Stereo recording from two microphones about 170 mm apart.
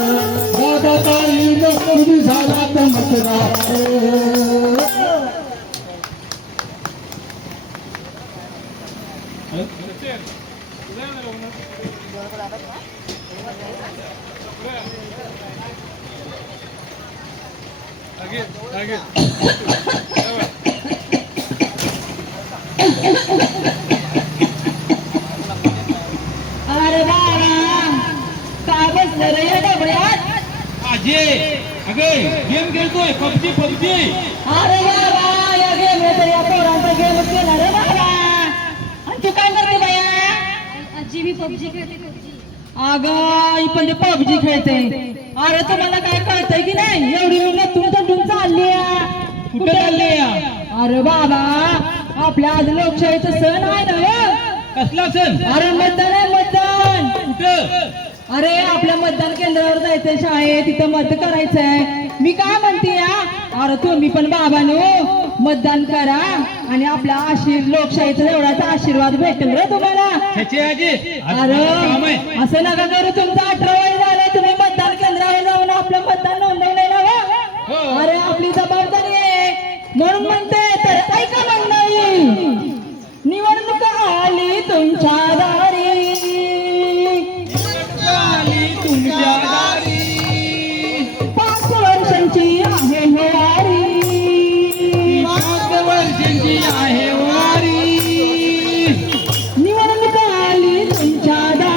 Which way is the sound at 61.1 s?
55° left (ahead or behind).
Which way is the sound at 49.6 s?
55° left (ahead or behind).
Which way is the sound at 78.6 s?
55° left (ahead or behind).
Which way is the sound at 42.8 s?
55° left (ahead or behind).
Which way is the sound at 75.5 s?
45° left (ahead or behind).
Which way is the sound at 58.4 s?
50° left (ahead or behind).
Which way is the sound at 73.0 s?
55° left (ahead or behind).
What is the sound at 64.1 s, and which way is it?
A man's voice, 60° left (ahead or behind).